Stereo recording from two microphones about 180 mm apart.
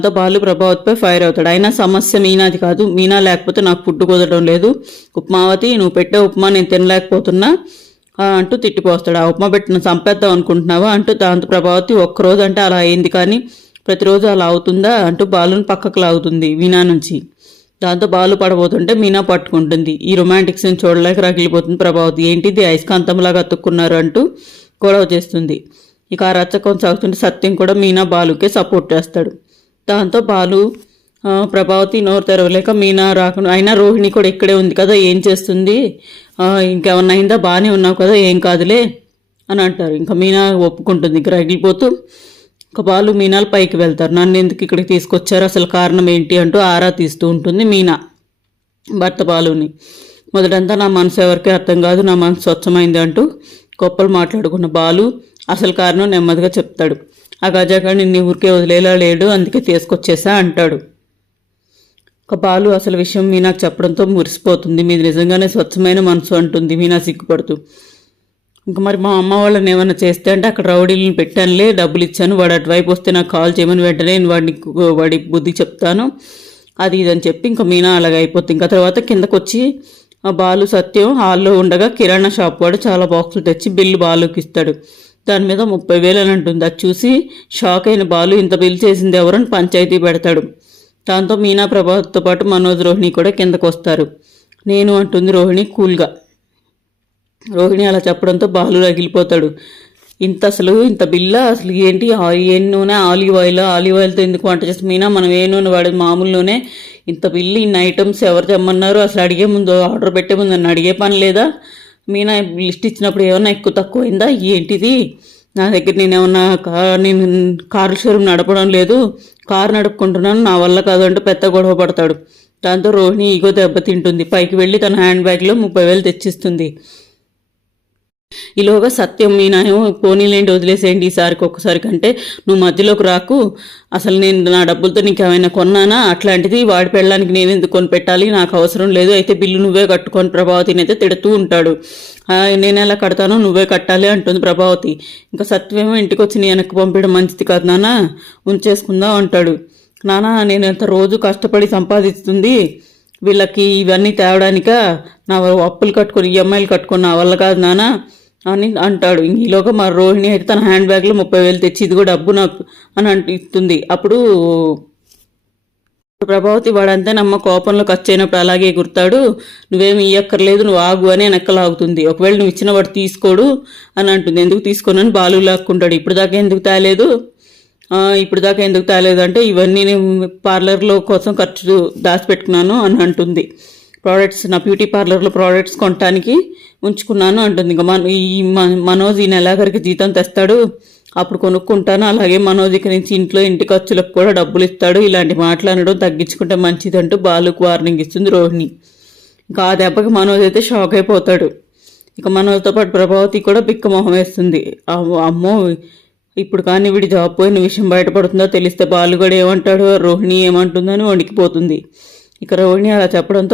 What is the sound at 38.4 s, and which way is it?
Speech, centre (ahead or behind).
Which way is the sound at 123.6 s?
5° left (ahead or behind).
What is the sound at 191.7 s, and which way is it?
Speech, 5° left (ahead or behind).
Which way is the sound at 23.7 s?
5° left (ahead or behind).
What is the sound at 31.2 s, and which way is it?
Speech, 5° left (ahead or behind).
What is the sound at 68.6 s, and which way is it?
Speech, 5° left (ahead or behind).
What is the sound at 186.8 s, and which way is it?
Speech, 5° left (ahead or behind).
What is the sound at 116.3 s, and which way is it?
Speech, 5° left (ahead or behind).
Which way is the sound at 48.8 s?
Centre (ahead or behind).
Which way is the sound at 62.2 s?
10° left (ahead or behind).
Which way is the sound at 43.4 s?
Centre (ahead or behind).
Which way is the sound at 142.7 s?
5° left (ahead or behind).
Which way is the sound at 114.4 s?
20° right (ahead or behind).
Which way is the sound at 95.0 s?
5° left (ahead or behind).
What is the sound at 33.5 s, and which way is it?
Speech, centre (ahead or behind).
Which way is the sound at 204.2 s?
10° left (ahead or behind).